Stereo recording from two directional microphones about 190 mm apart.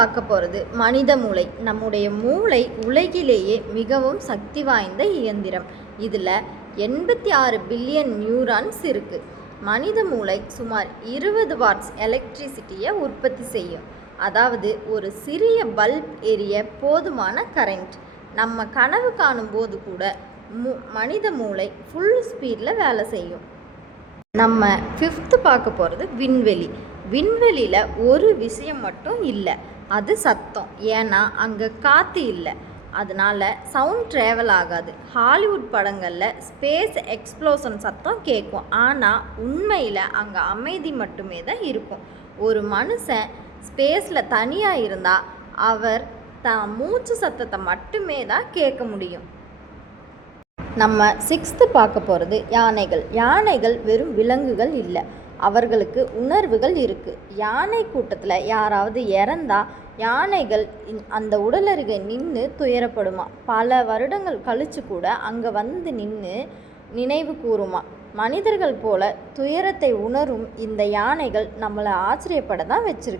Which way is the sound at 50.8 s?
15° right (ahead or behind).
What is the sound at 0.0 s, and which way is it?
A woman's voice, 25° right (ahead or behind).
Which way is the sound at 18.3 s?
20° right (ahead or behind).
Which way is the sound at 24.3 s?
15° right (ahead or behind).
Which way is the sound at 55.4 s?
10° right (ahead or behind).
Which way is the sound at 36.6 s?
30° right (ahead or behind).